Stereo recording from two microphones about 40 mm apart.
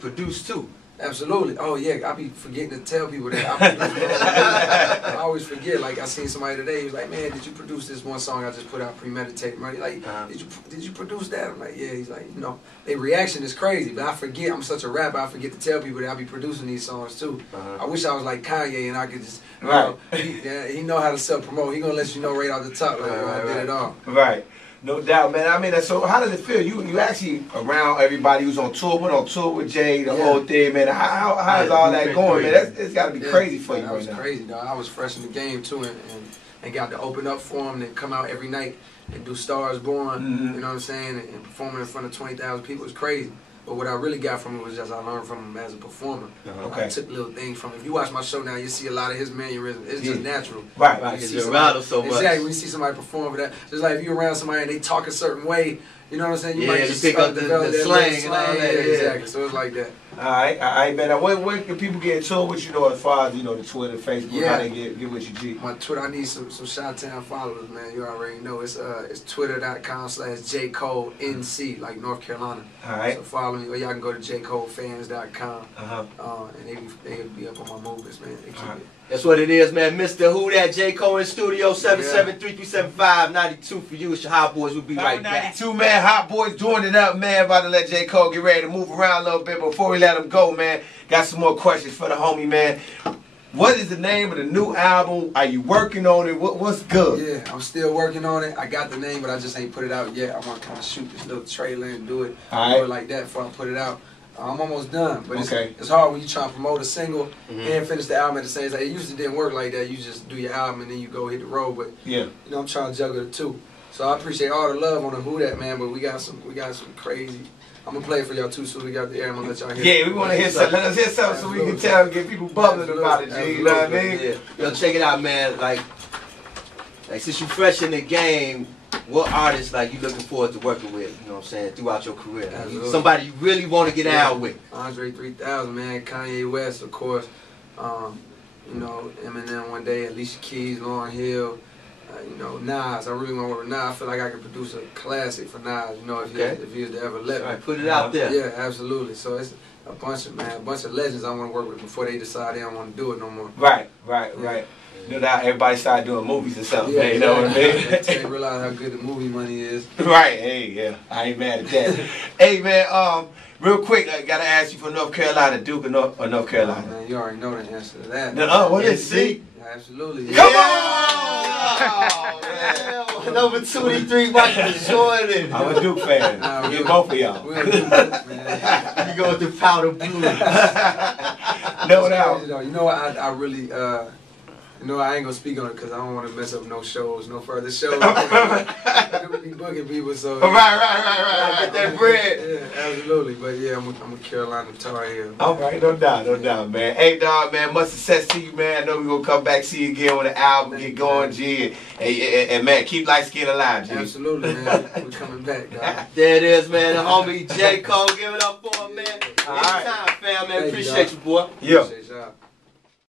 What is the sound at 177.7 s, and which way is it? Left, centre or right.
Speech, left.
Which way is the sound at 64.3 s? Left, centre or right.
Centre.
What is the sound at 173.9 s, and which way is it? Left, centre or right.
A man's voice, centre.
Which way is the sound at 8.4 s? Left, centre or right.
Centre.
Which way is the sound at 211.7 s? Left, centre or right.
Left.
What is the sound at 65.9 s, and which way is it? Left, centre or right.
A man's voice, centre.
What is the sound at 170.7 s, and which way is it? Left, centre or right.
Speech, left.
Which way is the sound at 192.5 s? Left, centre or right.
Centre.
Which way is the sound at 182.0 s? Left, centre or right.
Centre.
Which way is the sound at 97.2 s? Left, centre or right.
Right.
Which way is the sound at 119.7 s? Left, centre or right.
Centre.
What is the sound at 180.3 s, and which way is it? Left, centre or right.
A man's voice, centre.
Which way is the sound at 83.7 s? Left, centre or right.
Centre.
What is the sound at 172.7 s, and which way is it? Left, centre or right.
A man's voice, centre.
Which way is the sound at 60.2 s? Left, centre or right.
Centre.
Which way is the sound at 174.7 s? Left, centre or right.
Centre.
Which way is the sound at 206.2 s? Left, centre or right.
Centre.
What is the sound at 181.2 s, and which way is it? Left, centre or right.
Chuckle, centre.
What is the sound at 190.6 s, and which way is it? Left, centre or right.
A man's voice, centre.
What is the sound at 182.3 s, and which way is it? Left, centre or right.
A man's voice, right.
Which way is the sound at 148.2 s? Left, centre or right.
Centre.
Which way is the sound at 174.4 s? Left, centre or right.
Left.